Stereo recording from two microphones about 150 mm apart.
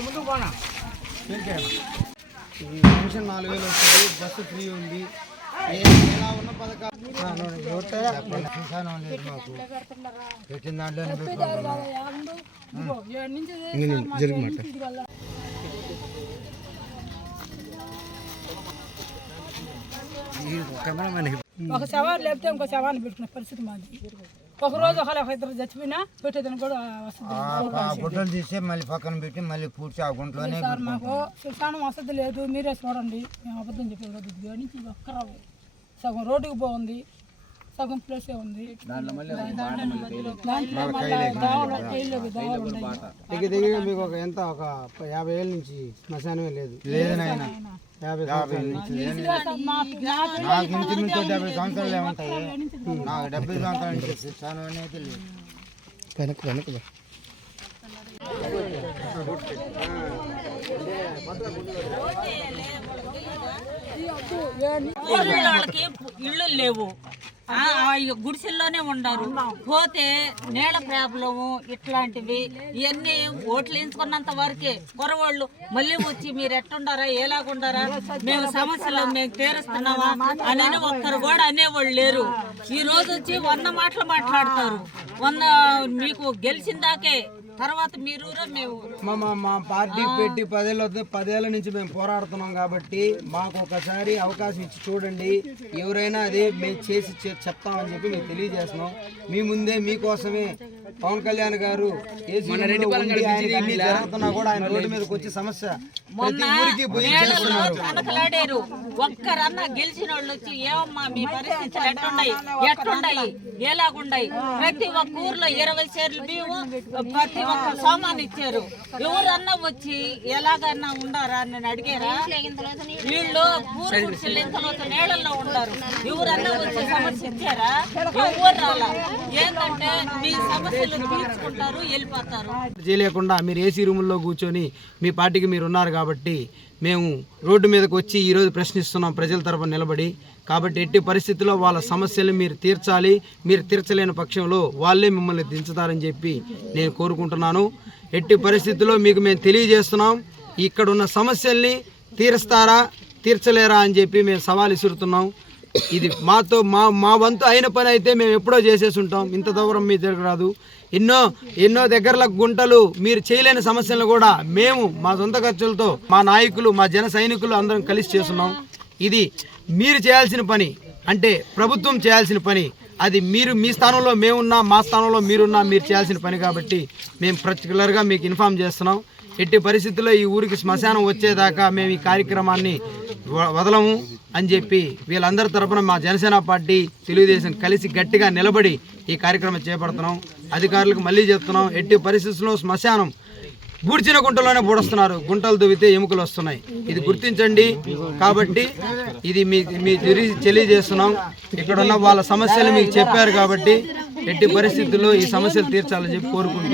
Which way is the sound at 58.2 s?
45° left (ahead or behind).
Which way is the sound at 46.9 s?
Centre (ahead or behind).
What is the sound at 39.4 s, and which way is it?
Speech, 10° right (ahead or behind).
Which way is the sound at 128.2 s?
5° left (ahead or behind).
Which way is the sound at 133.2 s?
5° right (ahead or behind).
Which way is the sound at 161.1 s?
Centre (ahead or behind).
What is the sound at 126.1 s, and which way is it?
Speech, 5° left (ahead or behind).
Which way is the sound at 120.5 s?
5° left (ahead or behind).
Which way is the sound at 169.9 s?
10° right (ahead or behind).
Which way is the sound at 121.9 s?
35° right (ahead or behind).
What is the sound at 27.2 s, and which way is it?
Speech, 15° left (ahead or behind).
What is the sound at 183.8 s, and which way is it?
A man's voice, 5° right (ahead or behind).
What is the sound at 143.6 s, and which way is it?
A man's voice, 5° right (ahead or behind).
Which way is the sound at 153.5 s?
5° right (ahead or behind).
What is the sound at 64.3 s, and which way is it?
Speech, 30° left (ahead or behind).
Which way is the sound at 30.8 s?
15° right (ahead or behind).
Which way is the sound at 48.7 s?
5° right (ahead or behind).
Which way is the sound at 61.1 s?
30° left (ahead or behind).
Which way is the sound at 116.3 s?
5° left (ahead or behind).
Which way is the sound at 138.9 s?
5° right (ahead or behind).